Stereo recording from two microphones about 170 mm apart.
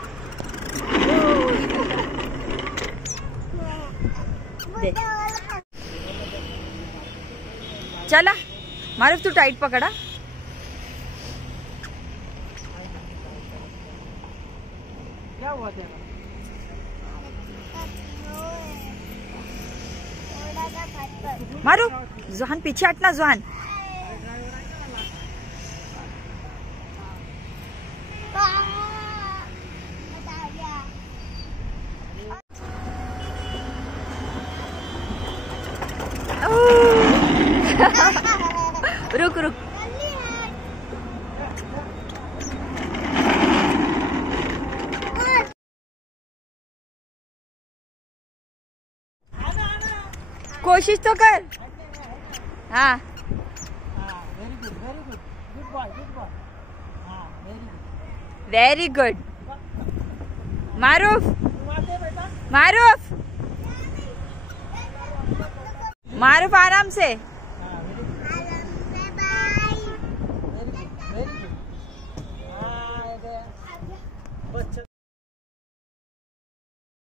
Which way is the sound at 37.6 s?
10° right (ahead or behind).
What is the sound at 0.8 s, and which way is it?
Vehicle, centre (ahead or behind).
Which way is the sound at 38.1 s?
30° right (ahead or behind).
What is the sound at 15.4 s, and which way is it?
Boat, 35° right (ahead or behind).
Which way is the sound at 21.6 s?
15° right (ahead or behind).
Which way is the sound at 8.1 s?
10° right (ahead or behind).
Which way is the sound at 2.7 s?
40° left (ahead or behind).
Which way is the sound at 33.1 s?
Centre (ahead or behind).